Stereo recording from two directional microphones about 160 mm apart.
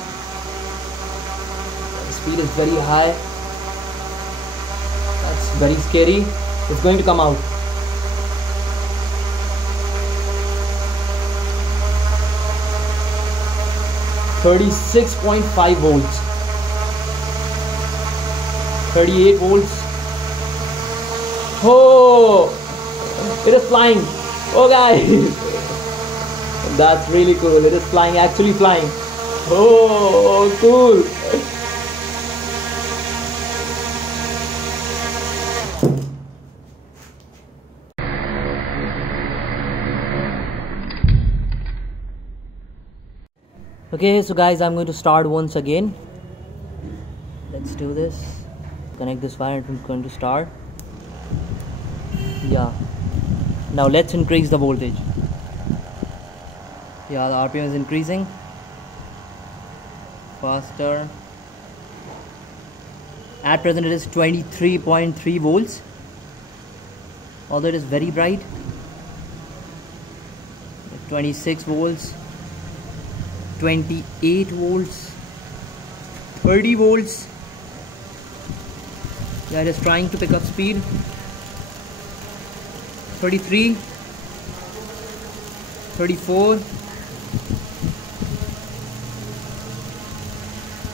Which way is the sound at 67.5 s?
55° left (ahead or behind).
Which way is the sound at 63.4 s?
55° left (ahead or behind).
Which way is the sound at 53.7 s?
35° left (ahead or behind).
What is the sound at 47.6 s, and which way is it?
Speech, 50° left (ahead or behind).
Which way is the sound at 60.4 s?
55° left (ahead or behind).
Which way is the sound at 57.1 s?
55° left (ahead or behind).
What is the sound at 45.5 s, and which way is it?
Speech, 40° left (ahead or behind).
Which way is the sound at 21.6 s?
40° left (ahead or behind).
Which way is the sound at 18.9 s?
40° left (ahead or behind).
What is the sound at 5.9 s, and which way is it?
Speech, 30° left (ahead or behind).